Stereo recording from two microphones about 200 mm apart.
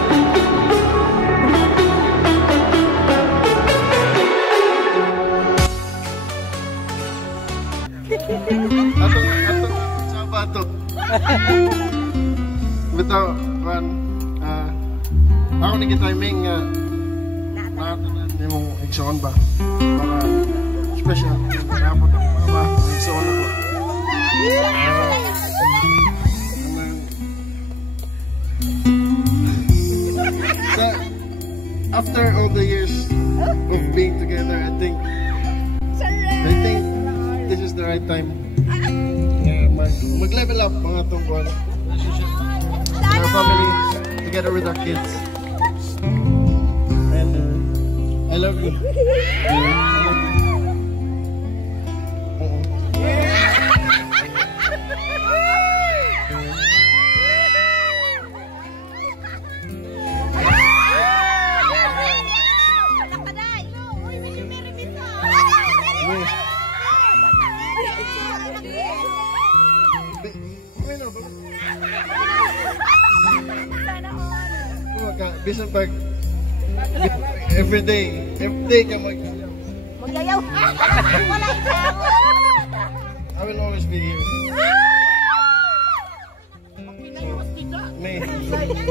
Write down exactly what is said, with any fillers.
Atau atau coba tuh. Betul kan? Ako ni timing nga natin yung igsoon ba para special. Kaya po ito ba igsoon ako. So after all the years of being together, I think I think this is the right time yeah, mag mag level up mga tungkol relationship with our family together with our kids. And uh, I love you. I love you. Bisa pag every day, every day ka mag magyayaw. I will always be here. Me.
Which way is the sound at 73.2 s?
35° right (ahead or behind).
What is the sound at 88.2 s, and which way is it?
Music, 35° right (ahead or behind).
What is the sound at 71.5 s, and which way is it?
Music, 35° right (ahead or behind).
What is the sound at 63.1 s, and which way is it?
Music, 25° right (ahead or behind).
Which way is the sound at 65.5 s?
35° right (ahead or behind).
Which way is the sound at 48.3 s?
30° left (ahead or behind).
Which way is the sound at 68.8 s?
45° left (ahead or behind).